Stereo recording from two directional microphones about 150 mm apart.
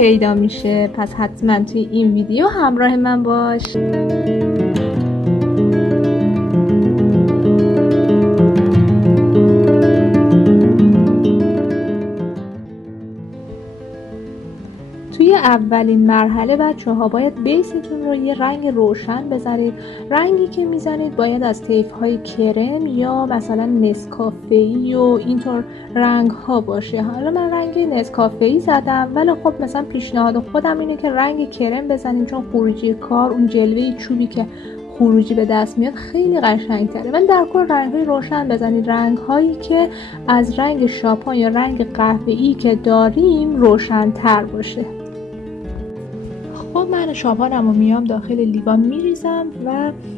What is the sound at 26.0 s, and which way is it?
A woman's voice, 45° left (ahead or behind).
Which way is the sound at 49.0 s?
60° left (ahead or behind).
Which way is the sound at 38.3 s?
35° left (ahead or behind).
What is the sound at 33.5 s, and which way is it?
Speech, 35° left (ahead or behind).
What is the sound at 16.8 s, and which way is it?
A woman's voice, 40° left (ahead or behind).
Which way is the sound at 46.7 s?
55° left (ahead or behind).